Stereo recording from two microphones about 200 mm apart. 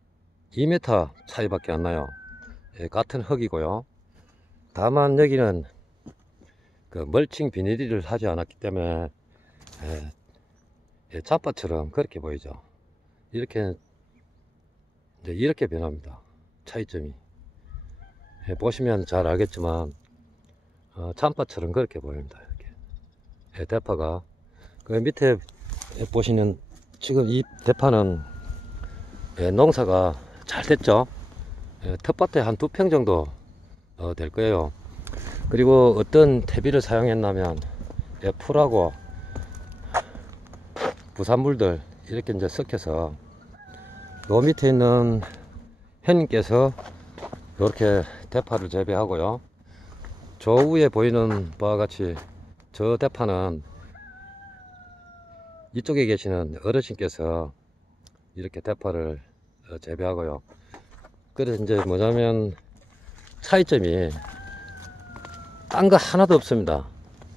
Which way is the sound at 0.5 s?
Centre (ahead or behind).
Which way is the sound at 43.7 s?
15° right (ahead or behind).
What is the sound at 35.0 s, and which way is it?
Speech, 15° right (ahead or behind).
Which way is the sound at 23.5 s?
5° right (ahead or behind).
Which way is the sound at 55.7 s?
5° right (ahead or behind).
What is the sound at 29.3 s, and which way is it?
Speech, centre (ahead or behind).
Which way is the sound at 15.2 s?
Centre (ahead or behind).